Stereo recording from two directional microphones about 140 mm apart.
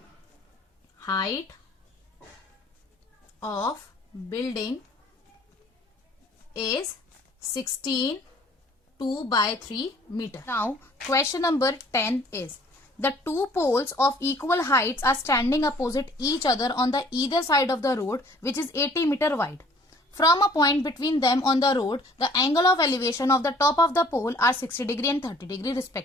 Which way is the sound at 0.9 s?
25° left (ahead or behind).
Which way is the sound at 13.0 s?
15° left (ahead or behind).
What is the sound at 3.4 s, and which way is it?
A woman's voice, 25° left (ahead or behind).